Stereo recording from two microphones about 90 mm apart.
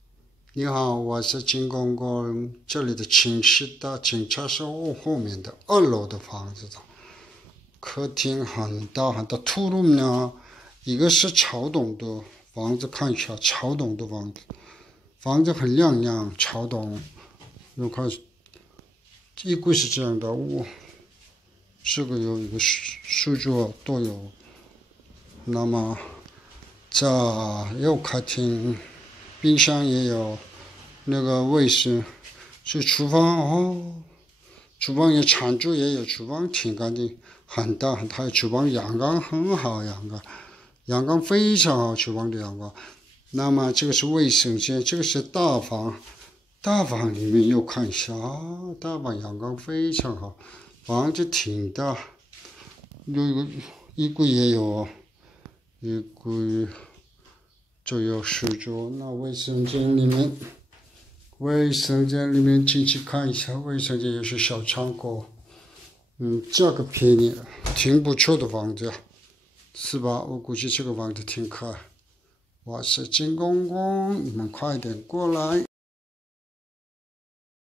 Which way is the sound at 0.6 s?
5° left (ahead or behind).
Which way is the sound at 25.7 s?
15° left (ahead or behind).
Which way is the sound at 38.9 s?
15° left (ahead or behind).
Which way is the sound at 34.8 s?
10° left (ahead or behind).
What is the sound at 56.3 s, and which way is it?
Speech, 5° left (ahead or behind).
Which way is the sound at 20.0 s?
20° right (ahead or behind).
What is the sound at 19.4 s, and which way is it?
Speech, 5° left (ahead or behind).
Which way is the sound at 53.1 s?
5° right (ahead or behind).